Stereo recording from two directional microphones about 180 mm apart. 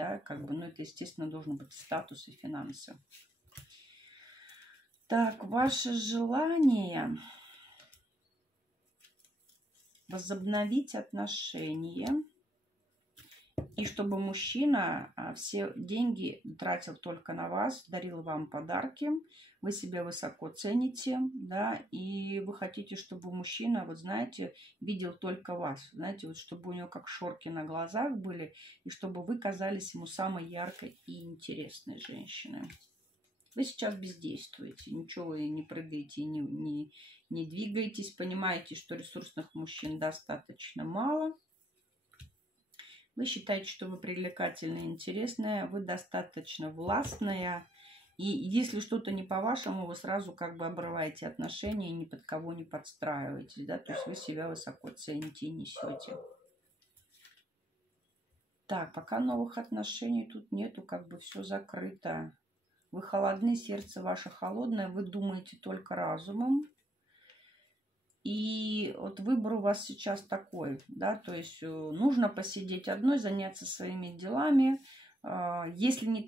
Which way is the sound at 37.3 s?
25° right (ahead or behind).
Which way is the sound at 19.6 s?
25° right (ahead or behind).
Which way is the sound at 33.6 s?
25° right (ahead or behind).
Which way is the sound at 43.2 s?
30° right (ahead or behind).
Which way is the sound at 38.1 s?
25° right (ahead or behind).